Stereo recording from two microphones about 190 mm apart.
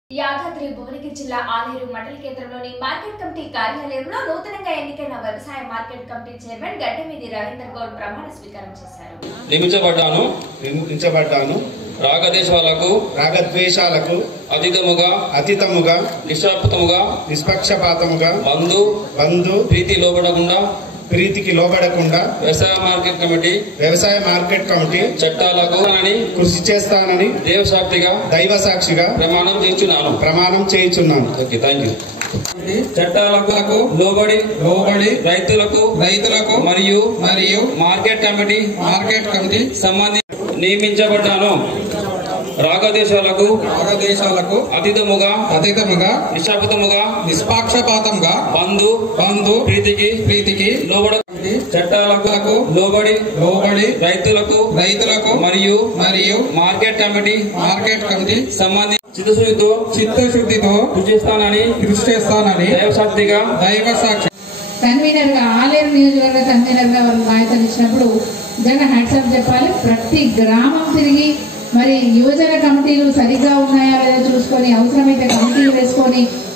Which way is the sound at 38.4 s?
60° right (ahead or behind).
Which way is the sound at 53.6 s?
60° right (ahead or behind).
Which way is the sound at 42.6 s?
60° right (ahead or behind).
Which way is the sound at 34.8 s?
60° right (ahead or behind).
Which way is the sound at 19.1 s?
65° right (ahead or behind).